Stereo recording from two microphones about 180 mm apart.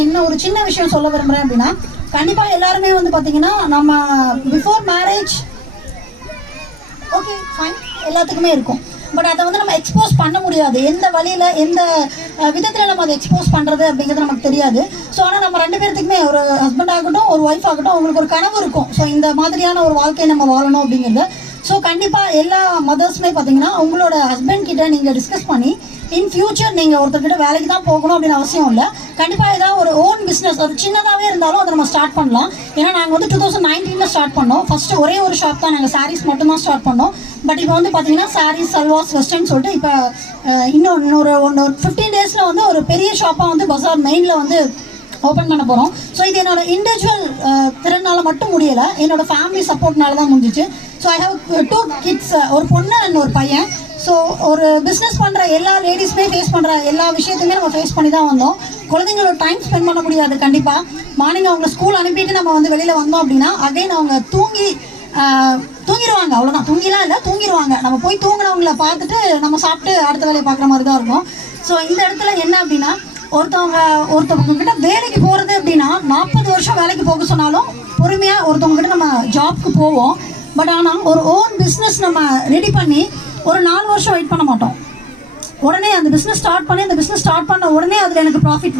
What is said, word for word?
இன்னும் ஒரு சின்ன விஷயம் சொல்ல விரும்புறேன் அப்படின்னா, கண்டிப்பா எல்லாருமே வந்து பாத்தீங்கன்னா நம்ம பிஃபோர் மேரேஜ் ஓகே ஃபைன் எல்லாத்துக்குமே இருக்கும். பட் அதை வந்து நம்ம எக்ஸ்போஸ் பண்ண முடியாது. எந்த வழியில் எந்த விதத்தில் நம்ம அதை எக்ஸ்போஸ் பண்ணுறது அப்படிங்கிறது நமக்கு தெரியாது. ஸோ ஆனால் நம்ம ரெண்டு பேர்த்துக்குமே ஒரு ஹஸ்பண்ட் ஆகட்டும் ஒரு ஒய்ஃப் ஆகட்டும் அவங்களுக்கு ஒரு கனவு இருக்கும். ஸோ இந்த மாதிரியான ஒரு வாழ்க்கையை நம்ம வாழணும் அப்படிங்கிறது. ஸோ கண்டிப்பாக எல்லா மதர்ஸுமே பார்த்தீங்கன்னா அவங்களோட ஹஸ்பண்ட் கிட்ட நீங்கள் டிஸ்கஸ் பண்ணி இன் ஃபியூச்சர் நீங்கள் ஒருத்தர்கிட்ட வேலைக்கு தான் போகணும் அப்படின்னு அவசியம் இல்லை. கண்டிப்பாக ஏதாவது ஒரு ஓன் பிஸ்னஸ் ஒரு சின்னதாகவே இருந்தாலும் அதை நம்ம ஸ்டார்ட் பண்ணலாம். ஏன்னா நாங்கள் வந்து டூ தௌசண்ட் நைன்டீனில் ஸ்டார்ட் பண்ணோம். ஃபஸ்ட்டு ஒரே ஒரு ஷாப் தான், நாங்கள் சாரீஸ் மட்டும்தான் ஸ்டார்ட் பண்ணோம். பட் இப்போ வந்து பார்த்தீங்கன்னா சாரீஸ் சல்வாஸ் வெஸ்டர்ன் சொல்லிட்டு இப்போ இன்னும் இன்னொரு ஒன்று ஒரு ஃபிஃப்டீன் டேஸில் வந்து ஒரு பெரிய ஷாப்பாக வந்து பஜார் மெயினில் வந்து ஓப்பன் பண்ண போகிறோம். ஸோ இது என்னோட இண்டிவிஜுவல் திறனால் மட்டும் முடியலை, என்னோடய ஃபேமிலி சப்போர்ட்னால தான் முடிஞ்சிச்சு. So I have two kids, ஒரு பொண்ணு அண்ட் ஒரு பையன். ஸோ ஒரு பிஸ்னஸ் பண்ணுற எல்லா லேடிஸுமே ஃபேஸ் பண்ணுற எல்லா விஷயத்தையுமே நம்ம ஃபேஸ் பண்ணி தான் வந்தோம். குழந்தைங்களோட டைம் ஸ்பெண்ட் பண்ண முடியாது. கண்டிப்பாக மார்னிங் அவங்க ஸ்கூல் அனுப்பிட்டு நம்ம வந்து வெளியில் வந்தோம் அப்படின்னா அகைன் அவங்க தூங்கி தூங்கிடுவாங்க. அவ்வளோதான், தூங்கிலாம் இல்லை தூங்கிடுவாங்க. நம்ம போய் தூங்கினவங்கள பார்த்துட்டு நம்ம சாப்பிட்டு அடுத்த வேலையை பார்க்குற மாதிரி தான் இருக்கும். ஸோ இந்த இடத்துல என்ன அப்படின்னா ஒருத்தவங்க ஒருத்தவங்க கிட்ட வேலைக்கு போகிறது அப்படின்னா நாற்பது வருஷம் வேலைக்கு போக சொன்னாலும் பொறுமையாக ஒருத்தவங்க கிட்ட நம்ம ஜாப்க்கு போவோம். பட் ஆனால் ஒரு ஓன் பிஸ்னஸ் நம்ம ரெடி பண்ணி ஒரு நாலு வருஷம் வெயிட் பண்ண மாட்டோம். உடனே அந்த பிஸ்னஸ் ஸ்டார்ட் பண்ணி அந்த பிஸ்னஸ் ஸ்டார்ட் பண்ண உடனே அதில் எனக்கு ப்ராஃபிட்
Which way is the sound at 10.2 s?
40° right (ahead or behind).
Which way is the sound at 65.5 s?
30° right (ahead or behind).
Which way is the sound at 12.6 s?
25° right (ahead or behind).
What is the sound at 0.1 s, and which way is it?
A woman's voice, 35° right (ahead or behind).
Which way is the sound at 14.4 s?
25° right (ahead or behind).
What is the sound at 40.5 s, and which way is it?
A woman's voice, 30° right (ahead or behind).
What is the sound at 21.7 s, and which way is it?
A woman's voice, 30° right (ahead or behind).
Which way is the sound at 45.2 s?
35° right (ahead or behind).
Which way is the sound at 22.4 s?
30° right (ahead or behind).